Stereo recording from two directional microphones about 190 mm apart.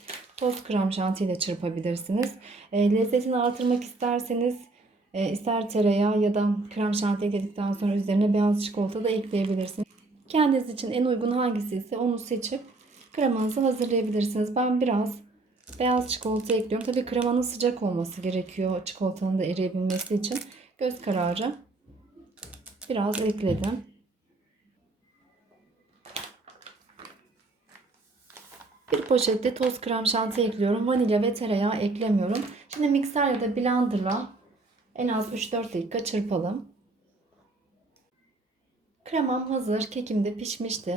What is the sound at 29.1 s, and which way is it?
Speech, 35° right (ahead or behind).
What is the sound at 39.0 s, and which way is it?
Speech, 35° right (ahead or behind).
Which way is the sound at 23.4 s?
30° right (ahead or behind).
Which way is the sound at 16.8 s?
30° right (ahead or behind).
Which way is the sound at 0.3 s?
35° right (ahead or behind).